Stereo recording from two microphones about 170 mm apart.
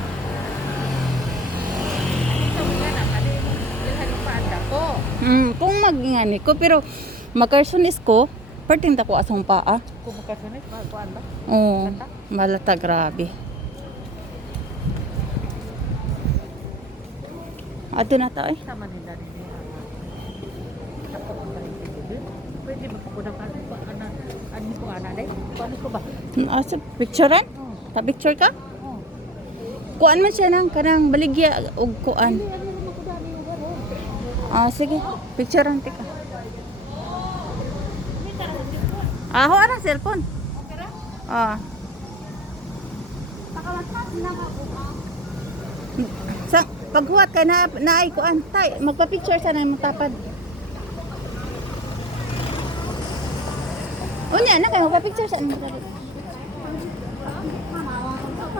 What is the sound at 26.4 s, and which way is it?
Speech, 40° right (ahead or behind).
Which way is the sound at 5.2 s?
60° right (ahead or behind).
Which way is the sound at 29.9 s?
60° right (ahead or behind).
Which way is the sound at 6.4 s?
60° right (ahead or behind).